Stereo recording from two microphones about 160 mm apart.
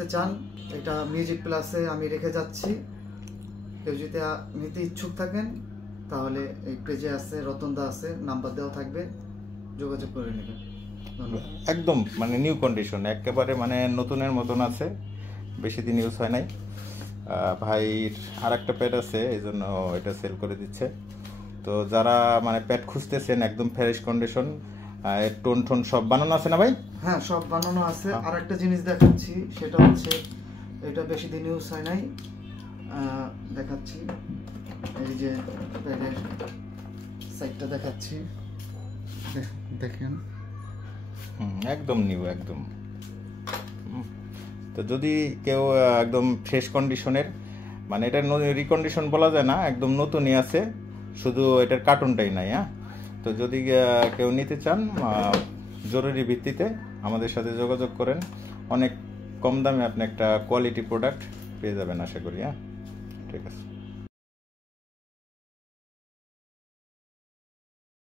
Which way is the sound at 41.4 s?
5° right (ahead or behind).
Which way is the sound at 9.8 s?
15° right (ahead or behind).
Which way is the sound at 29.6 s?
25° right (ahead or behind).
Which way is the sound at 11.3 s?
20° right (ahead or behind).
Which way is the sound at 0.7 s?
20° right (ahead or behind).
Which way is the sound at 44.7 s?
15° right (ahead or behind).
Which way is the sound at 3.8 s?
20° right (ahead or behind).